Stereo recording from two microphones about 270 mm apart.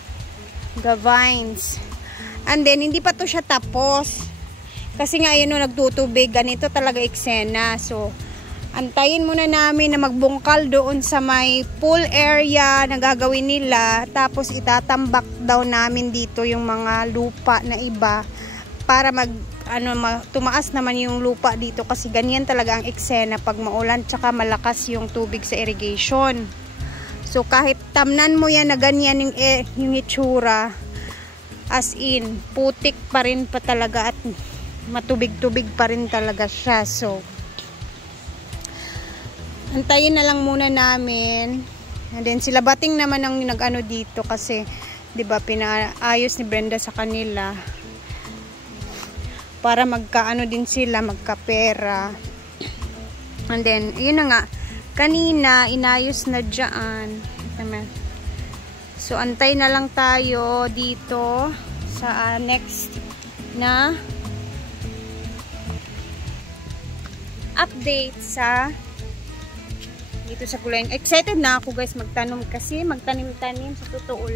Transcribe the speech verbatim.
The vines. And then, hindi pa to siya tapos. Kasi nga, yun, no, nagtutubig. Ganito talaga eksena. So, antayin muna namin na magbungkal doon sa may pool area na gagawin nila. Tapos, itatambak daw namin dito yung mga lupa na iba. Para mag, ano, tumaas naman yung lupa dito. Kasi ganyan talaga ang eksena pag maulan. Tsaka malakas yung tubig sa irrigation. So, kahit tamnan mo yan na ganyan yung, eh, yung itsura. As in, putik pa rin pa talaga at matubig-tubig pa rin talaga siya. So, antayin na lang muna namin. And then, sila Bating naman ang nag-ano dito kasi, di ba, pinaayos ni Brenda sa kanila. Para magkaano din sila, magkapera. And then, yun na nga, kanina, inayos na dyan. So, antay na lang tayo dito sa uh, next na update sa dito sa Kulayan. Excited na ako guys magtanim kasi magtanim-tanim sa totoo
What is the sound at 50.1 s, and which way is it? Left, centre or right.
Speech, centre.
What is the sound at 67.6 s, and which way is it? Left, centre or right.
A woman's voice, centre.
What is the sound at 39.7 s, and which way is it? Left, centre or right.
Speech, centre.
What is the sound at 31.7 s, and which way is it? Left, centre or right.
Speech, centre.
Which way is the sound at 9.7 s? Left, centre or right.
Centre.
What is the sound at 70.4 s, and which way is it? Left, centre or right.
A woman's voice, centre.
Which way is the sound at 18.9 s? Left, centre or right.
Centre.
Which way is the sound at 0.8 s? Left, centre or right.
Centre.